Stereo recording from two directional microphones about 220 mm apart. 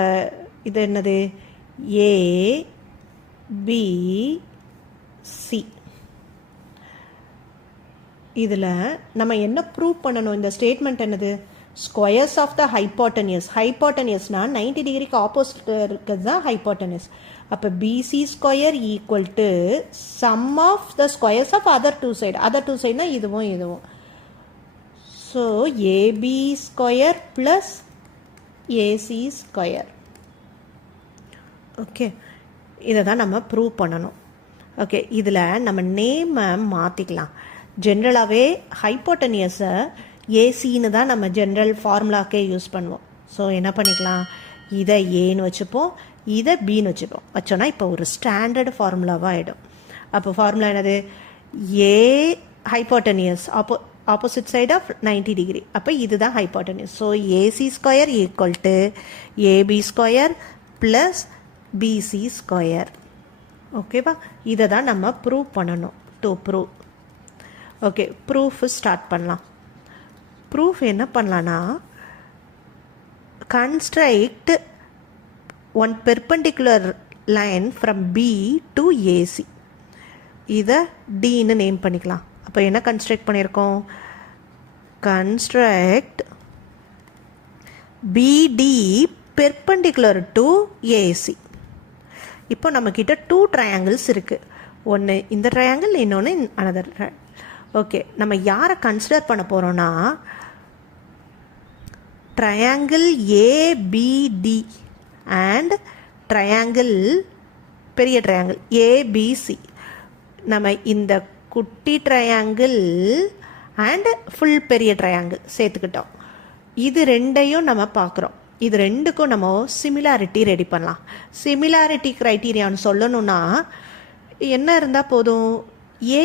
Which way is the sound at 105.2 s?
45° left (ahead or behind).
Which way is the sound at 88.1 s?
45° left (ahead or behind).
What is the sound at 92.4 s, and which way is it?
A woman's voice, 40° left (ahead or behind).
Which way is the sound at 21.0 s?
25° left (ahead or behind).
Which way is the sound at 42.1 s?
35° left (ahead or behind).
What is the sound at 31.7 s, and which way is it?
A woman's voice, 40° left (ahead or behind).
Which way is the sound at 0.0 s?
30° left (ahead or behind).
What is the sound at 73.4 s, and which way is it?
A man's voice, 40° left (ahead or behind).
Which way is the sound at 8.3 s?
30° left (ahead or behind).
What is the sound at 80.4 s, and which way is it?
A man's voice, 40° left (ahead or behind).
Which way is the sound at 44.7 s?
35° left (ahead or behind).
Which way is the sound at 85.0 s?
40° left (ahead or behind).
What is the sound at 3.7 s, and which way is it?
A woman's voice, 30° left (ahead or behind).